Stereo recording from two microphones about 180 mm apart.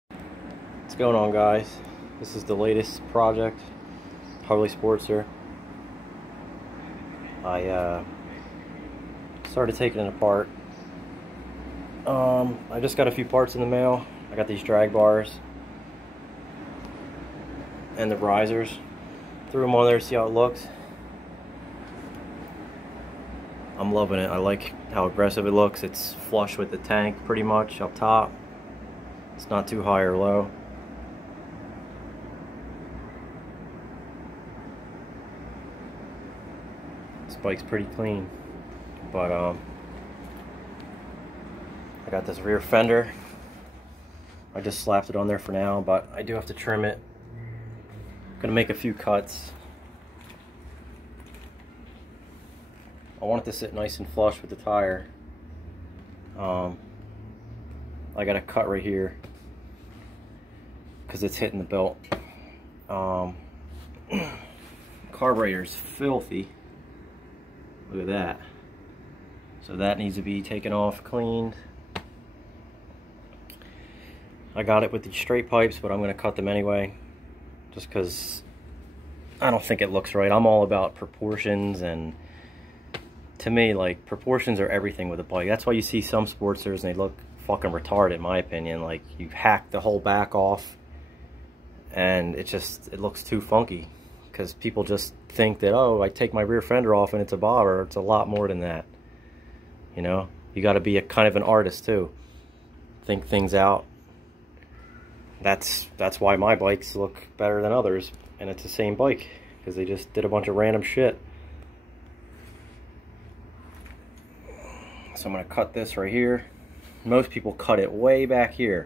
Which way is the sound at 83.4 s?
5° right (ahead or behind).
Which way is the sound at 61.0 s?
15° right (ahead or behind).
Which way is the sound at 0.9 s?
5° left (ahead or behind).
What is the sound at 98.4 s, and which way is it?
Speech, 5° right (ahead or behind).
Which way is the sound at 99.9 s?
Centre (ahead or behind).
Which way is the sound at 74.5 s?
5° right (ahead or behind).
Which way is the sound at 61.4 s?
10° right (ahead or behind).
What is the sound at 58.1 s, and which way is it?
Speech, 15° right (ahead or behind).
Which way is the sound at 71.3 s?
10° right (ahead or behind).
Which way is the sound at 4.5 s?
10° right (ahead or behind).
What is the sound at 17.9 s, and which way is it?
Speech, 5° left (ahead or behind).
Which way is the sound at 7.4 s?
5° right (ahead or behind).